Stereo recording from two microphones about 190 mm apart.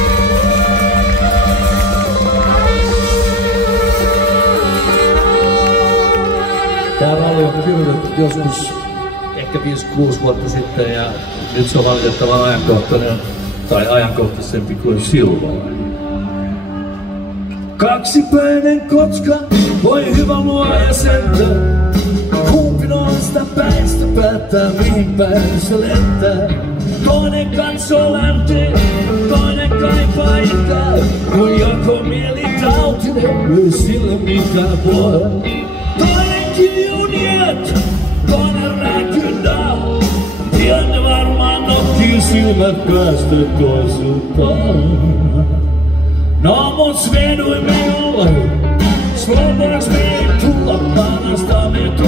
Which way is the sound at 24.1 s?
60° left (ahead or behind).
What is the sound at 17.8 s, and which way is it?
Music, 65° left (ahead or behind).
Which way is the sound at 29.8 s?
60° left (ahead or behind).